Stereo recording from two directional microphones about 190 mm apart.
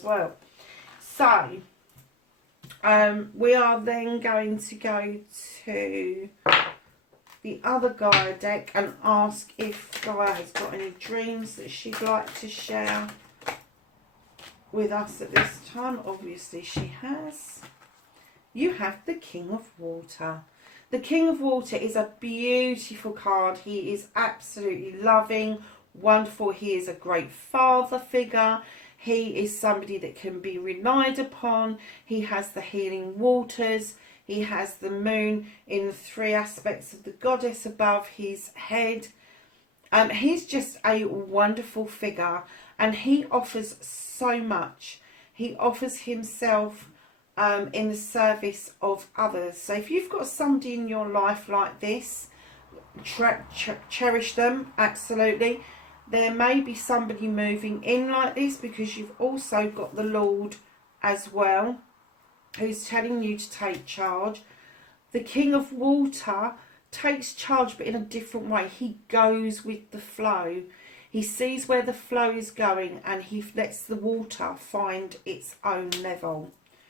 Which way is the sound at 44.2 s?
40° right (ahead or behind).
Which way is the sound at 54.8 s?
45° right (ahead or behind).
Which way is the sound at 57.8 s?
45° right (ahead or behind).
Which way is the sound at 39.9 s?
45° right (ahead or behind).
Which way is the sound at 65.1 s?
45° right (ahead or behind).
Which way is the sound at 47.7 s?
45° right (ahead or behind).